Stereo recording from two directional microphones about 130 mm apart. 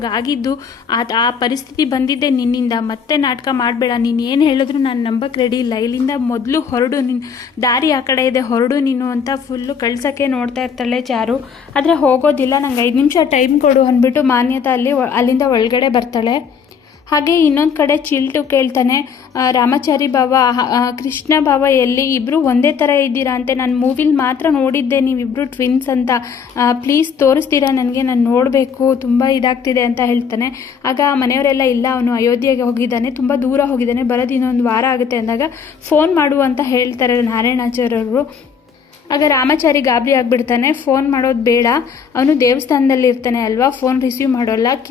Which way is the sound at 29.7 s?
20° left (ahead or behind).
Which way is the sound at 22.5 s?
15° left (ahead or behind).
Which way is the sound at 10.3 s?
5° left (ahead or behind).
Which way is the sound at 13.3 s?
90° left.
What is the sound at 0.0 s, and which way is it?
A woman's voice, 30° left (ahead or behind).